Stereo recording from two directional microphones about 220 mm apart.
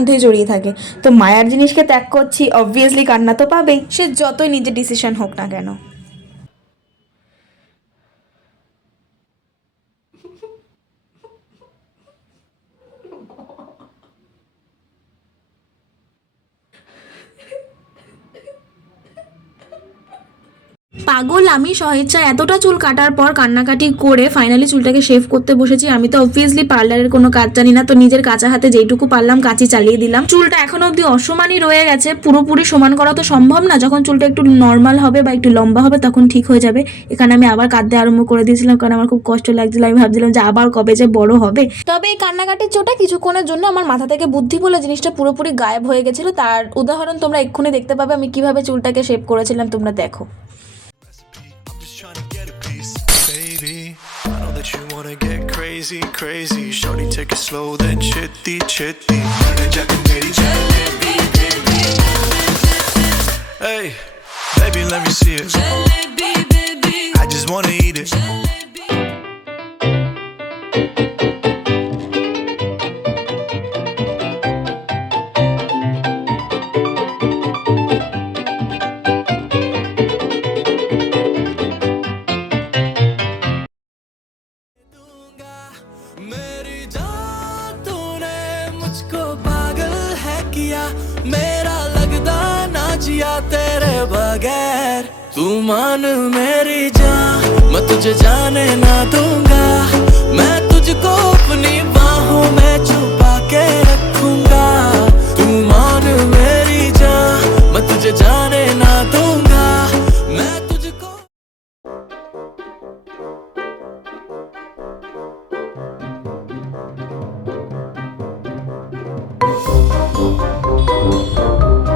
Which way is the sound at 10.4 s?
Centre (ahead or behind).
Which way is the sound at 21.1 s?
20° right (ahead or behind).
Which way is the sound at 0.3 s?
20° right (ahead or behind).